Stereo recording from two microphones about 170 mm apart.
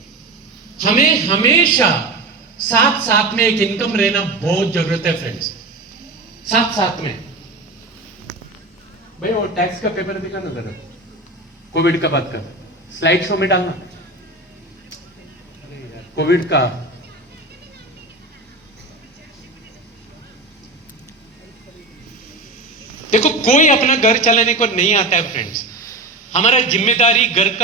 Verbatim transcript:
हमें हमेशा साथ साथ में एक इनकम रहना बहुत जरूरत है फ्रेंड्स, साथ साथ में। भाई वो टैक्स का पेपर दिखाना जरा, कोविड का बात कर, स्लाइड शो में डालना कोविड का। देखो कोई अपना घर चलाने को नहीं आता है फ्रेंड्स, हमारा जिम्मेदारी घर का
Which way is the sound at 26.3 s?
40° left (ahead or behind).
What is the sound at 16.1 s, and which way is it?
A man's voice, 90° left.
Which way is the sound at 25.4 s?
20° left (ahead or behind).